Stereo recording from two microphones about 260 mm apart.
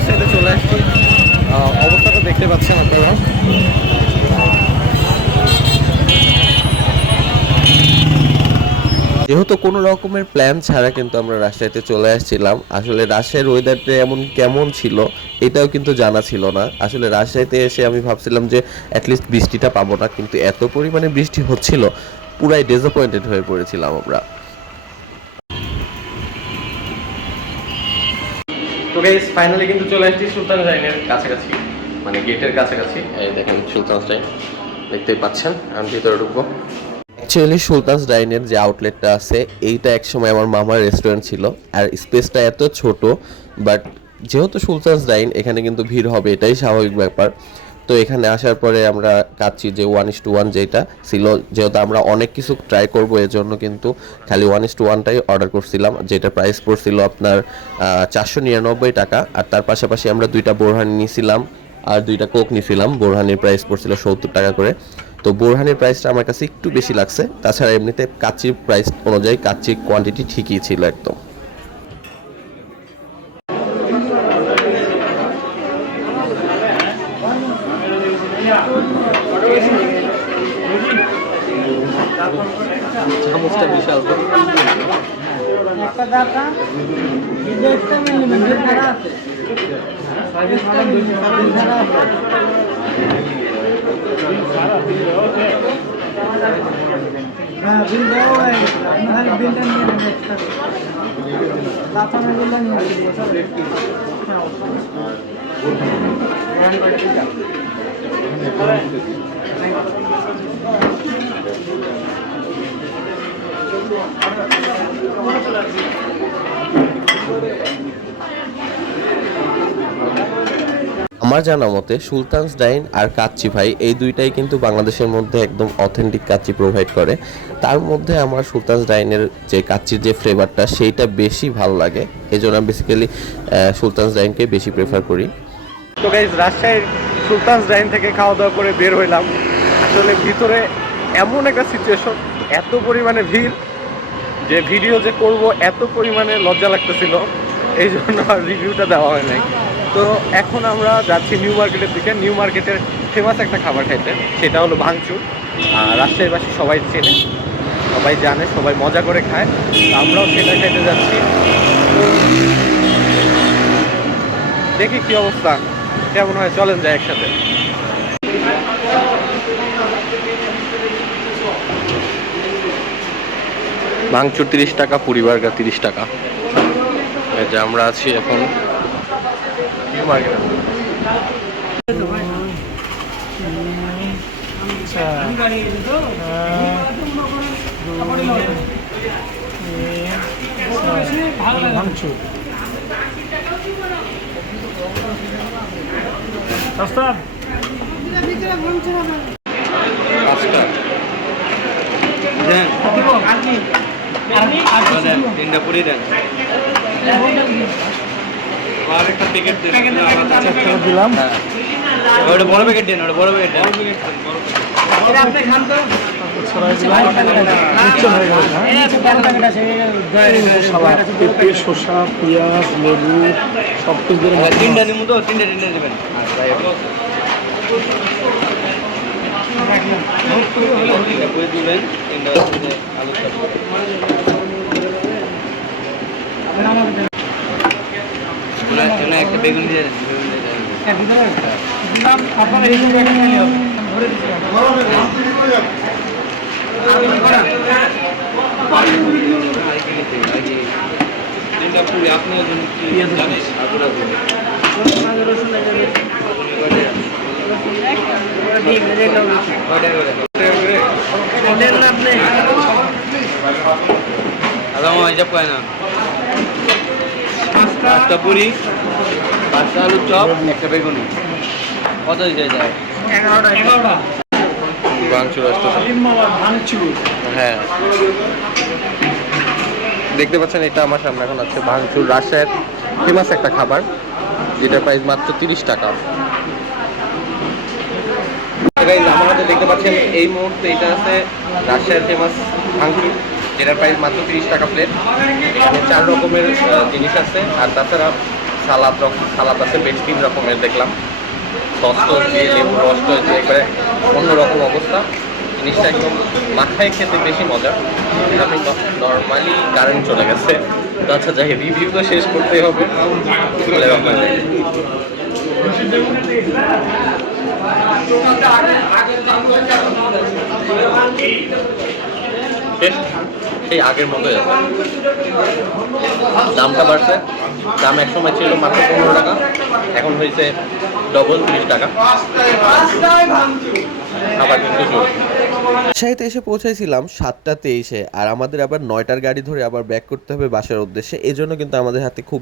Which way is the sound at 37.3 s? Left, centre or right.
Right.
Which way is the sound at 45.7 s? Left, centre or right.
Right.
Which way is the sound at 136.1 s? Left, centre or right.
Centre.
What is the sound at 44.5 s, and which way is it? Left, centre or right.
Speech, right.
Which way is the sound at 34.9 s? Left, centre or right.
Centre.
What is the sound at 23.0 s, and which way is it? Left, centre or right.
Speech, right.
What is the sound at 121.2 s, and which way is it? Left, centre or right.
Speech, right.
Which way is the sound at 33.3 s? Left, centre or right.
Left.